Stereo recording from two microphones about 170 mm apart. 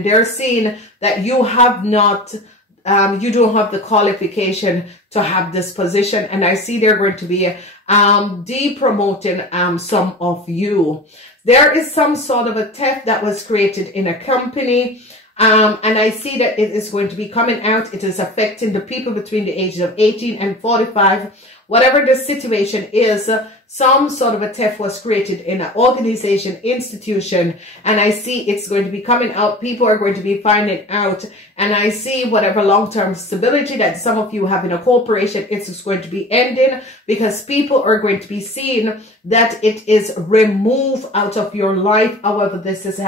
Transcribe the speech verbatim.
They're saying that you have not, um, you don't have the qualification to have this position. And I see they're going to be um, de-promoting um, some of you. There is some sort of a theft that was created in a company. Um, and I see that it is going to be coming out. It is affecting the people between the ages of eighteen and forty-five. Whatever the situation is, uh, some sort of a theft was created in an organization, institution, and I see it's going to be coming out. People are going to be finding out, and I see whatever long-term stability that some of you have in a corporation, it's going to be ending, because people are going to be seeing that it is removed out of your life. However, this is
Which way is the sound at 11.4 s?
40° left (ahead or behind).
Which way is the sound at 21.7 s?
35° left (ahead or behind).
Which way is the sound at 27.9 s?
40° left (ahead or behind).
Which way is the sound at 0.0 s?
40° left (ahead or behind).